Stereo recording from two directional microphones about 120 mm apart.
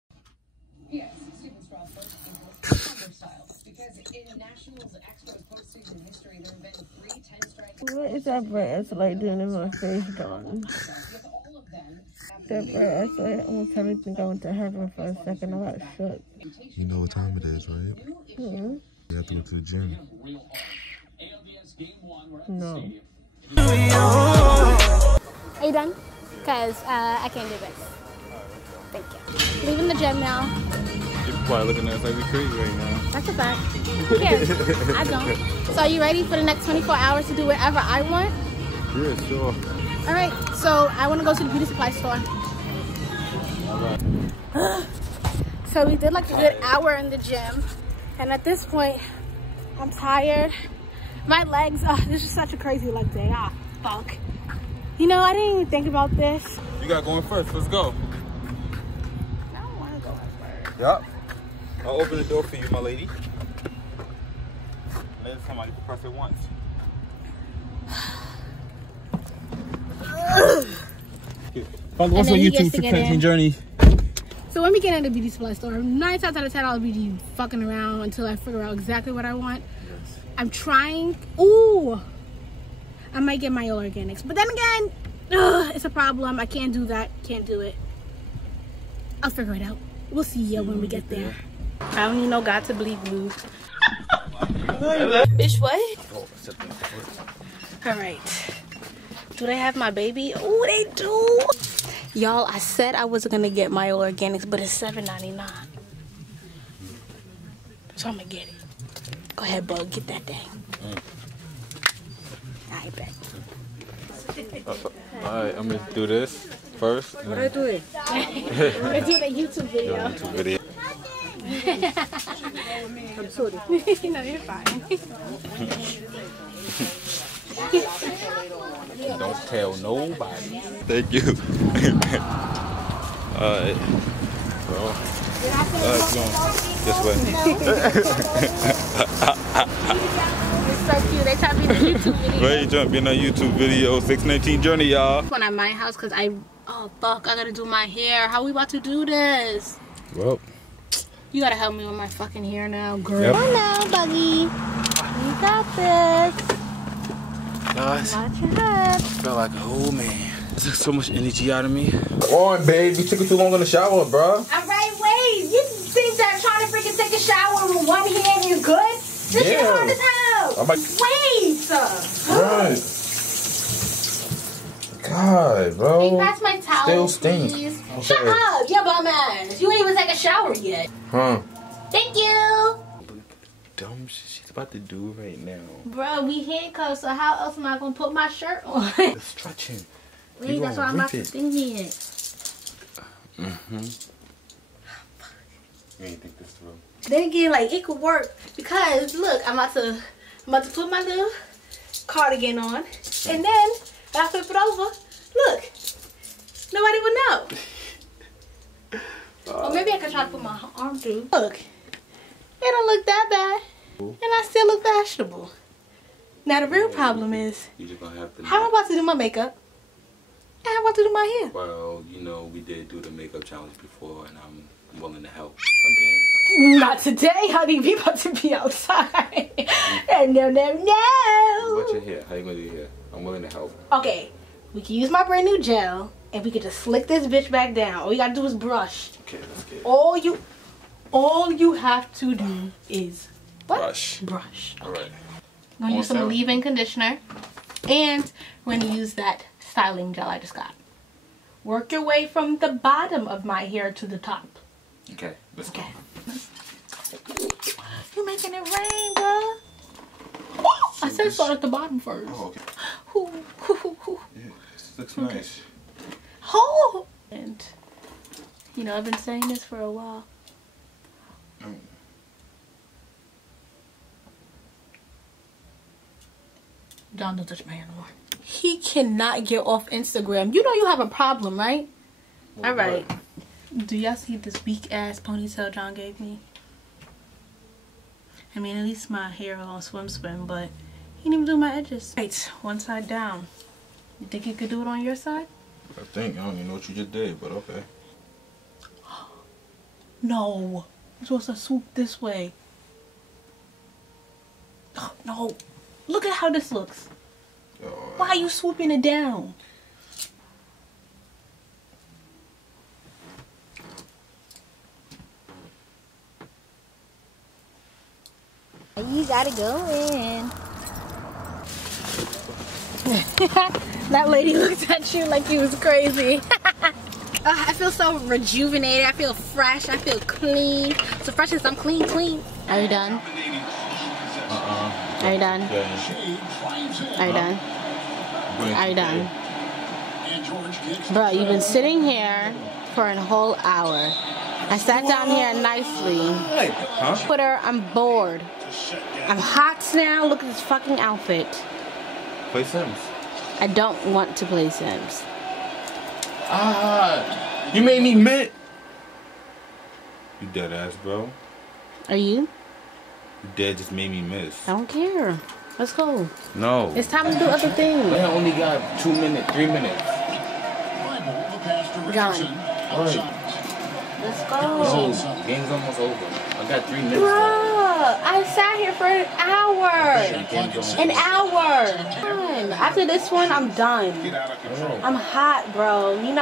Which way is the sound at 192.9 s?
10° left (ahead or behind).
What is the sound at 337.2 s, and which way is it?
Speech, 40° right (ahead or behind).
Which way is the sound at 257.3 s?
Centre (ahead or behind).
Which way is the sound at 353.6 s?
45° right (ahead or behind).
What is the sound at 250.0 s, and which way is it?
Speech, 10° right (ahead or behind).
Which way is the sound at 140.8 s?
15° right (ahead or behind).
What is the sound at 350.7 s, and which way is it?
A woman's voice, 50° right (ahead or behind).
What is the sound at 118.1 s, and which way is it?
Speech, 5° right (ahead or behind).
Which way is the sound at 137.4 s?
20° right (ahead or behind).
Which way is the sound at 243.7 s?
Centre (ahead or behind).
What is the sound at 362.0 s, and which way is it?
A woman's voice, 45° right (ahead or behind).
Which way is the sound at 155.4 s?
15° right (ahead or behind).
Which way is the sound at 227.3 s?
15° right (ahead or behind).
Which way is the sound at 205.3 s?
Centre (ahead or behind).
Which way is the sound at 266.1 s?
10° right (ahead or behind).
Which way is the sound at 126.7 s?
10° right (ahead or behind).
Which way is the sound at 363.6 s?
10° left (ahead or behind).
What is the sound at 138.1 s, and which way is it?
A child's voice, 20° right (ahead or behind).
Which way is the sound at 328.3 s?
15° right (ahead or behind).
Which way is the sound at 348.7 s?
10° left (ahead or behind).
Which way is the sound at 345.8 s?
15° left (ahead or behind).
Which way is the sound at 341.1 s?
40° right (ahead or behind).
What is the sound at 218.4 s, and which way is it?
A woman's voice, 5° right (ahead or behind).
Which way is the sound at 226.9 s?
15° right (ahead or behind).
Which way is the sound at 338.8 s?
40° right (ahead or behind).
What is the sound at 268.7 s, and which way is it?
Speech, 15° right (ahead or behind).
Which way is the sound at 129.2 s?
5° left (ahead or behind).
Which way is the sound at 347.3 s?
40° right (ahead or behind).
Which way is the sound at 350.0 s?
40° right (ahead or behind).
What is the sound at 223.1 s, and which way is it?
A child's voice, centre (ahead or behind).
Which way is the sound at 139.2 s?
Centre (ahead or behind).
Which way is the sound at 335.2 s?
45° right (ahead or behind).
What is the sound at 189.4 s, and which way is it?
Speech, 10° left (ahead or behind).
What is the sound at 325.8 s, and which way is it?
Speech, 20° right (ahead or behind).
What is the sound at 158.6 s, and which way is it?
A child's voice, 25° right (ahead or behind).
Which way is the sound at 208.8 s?
10° left (ahead or behind).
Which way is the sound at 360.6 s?
10° left (ahead or behind).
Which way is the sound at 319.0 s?
25° right (ahead or behind).